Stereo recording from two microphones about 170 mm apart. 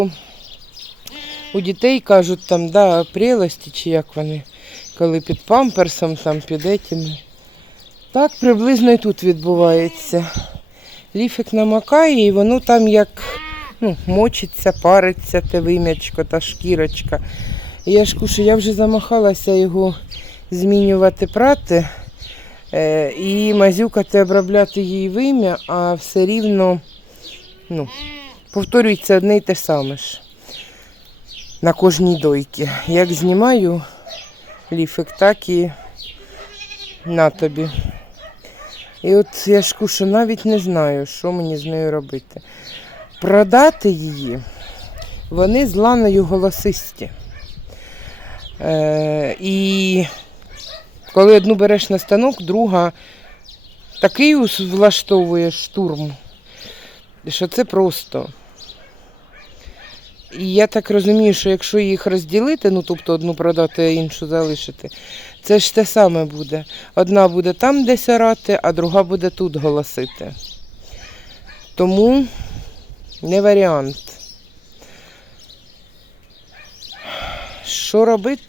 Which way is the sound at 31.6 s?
15° left (ahead or behind).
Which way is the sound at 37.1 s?
Centre (ahead or behind).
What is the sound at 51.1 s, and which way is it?
Speech, 5° right (ahead or behind).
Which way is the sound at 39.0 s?
15° left (ahead or behind).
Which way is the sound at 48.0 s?
15° left (ahead or behind).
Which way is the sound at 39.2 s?
20° left (ahead or behind).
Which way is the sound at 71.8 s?
5° left (ahead or behind).